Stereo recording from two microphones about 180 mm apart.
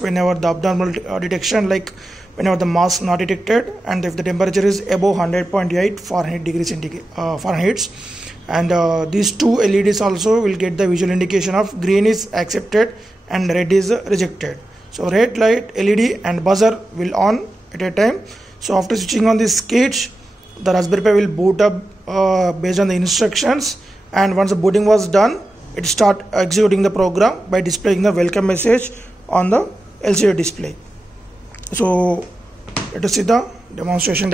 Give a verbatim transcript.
whenever the abnormal uh, detection, like whenever the mass not detected, and if the temperature is above one hundred point eight Fahrenheit degrees centigrade uh, Fahrenheit, and uh, these two L E Ds also will get the visual indication of green is accepted and red is rejected. So red light L E D and buzzer will on at a time. So after switching on this switch, the Raspberry Pi will boot up uh, based on the instructions, and once the booting was done, it start executing the program by displaying the welcome message on the L C D display. So let us see the demonstration.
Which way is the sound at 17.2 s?
Centre (ahead or behind).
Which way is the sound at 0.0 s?
Centre (ahead or behind).